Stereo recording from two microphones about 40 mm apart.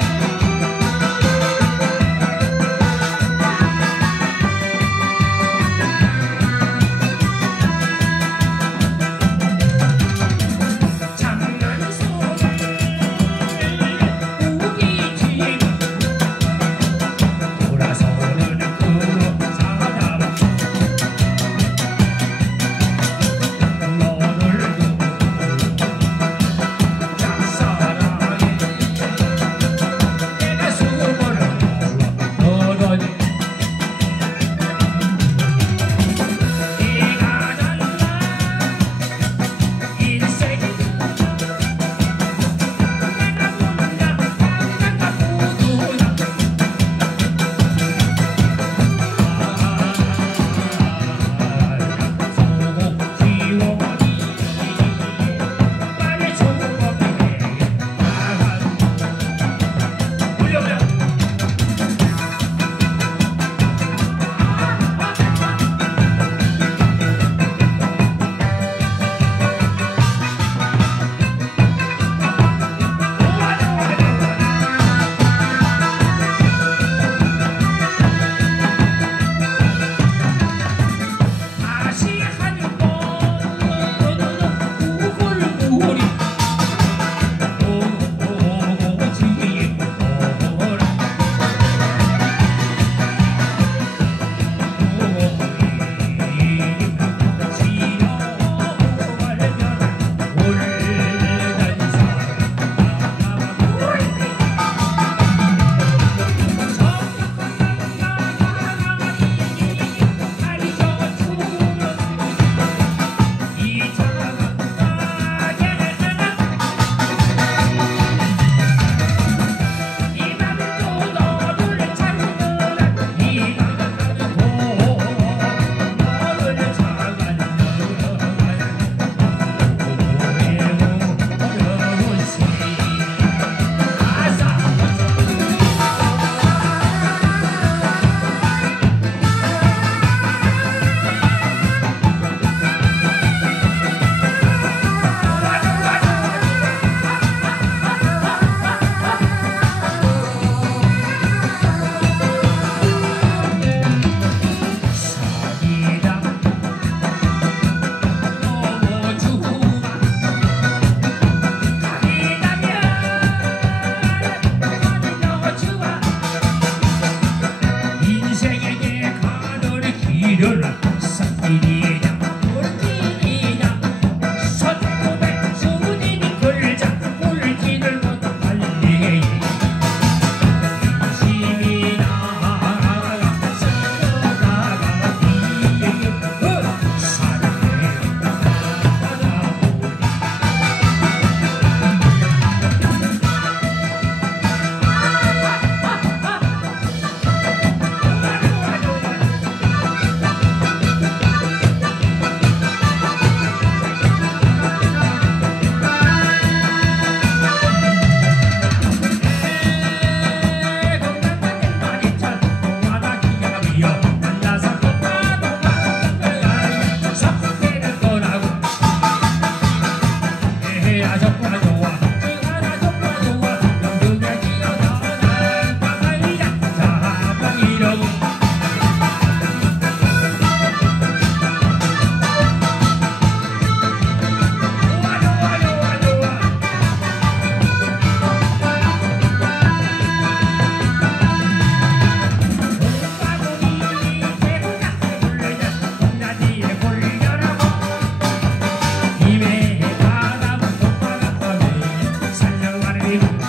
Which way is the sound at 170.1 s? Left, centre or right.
Centre.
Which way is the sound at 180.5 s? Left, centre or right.
Left.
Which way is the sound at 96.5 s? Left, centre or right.
Left.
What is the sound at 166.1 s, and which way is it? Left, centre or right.
Music, centre.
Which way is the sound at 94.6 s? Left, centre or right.
Left.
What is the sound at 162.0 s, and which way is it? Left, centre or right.
Music, left.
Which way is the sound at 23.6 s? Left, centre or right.
Centre.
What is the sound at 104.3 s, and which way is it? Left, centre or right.
Music, centre.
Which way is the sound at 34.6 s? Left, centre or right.
Centre.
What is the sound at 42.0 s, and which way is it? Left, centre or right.
Music, centre.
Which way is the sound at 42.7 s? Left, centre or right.
Left.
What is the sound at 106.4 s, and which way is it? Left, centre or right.
Music, right.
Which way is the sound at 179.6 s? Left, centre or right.
Centre.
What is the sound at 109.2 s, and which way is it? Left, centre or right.
Music, centre.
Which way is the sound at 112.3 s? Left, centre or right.
Right.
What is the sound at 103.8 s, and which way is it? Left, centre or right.
Music, left.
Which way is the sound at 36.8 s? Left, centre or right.
Right.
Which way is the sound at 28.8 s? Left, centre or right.
Centre.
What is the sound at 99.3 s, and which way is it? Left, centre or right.
Music, left.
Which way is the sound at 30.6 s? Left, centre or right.
Centre.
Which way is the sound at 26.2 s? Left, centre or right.
Centre.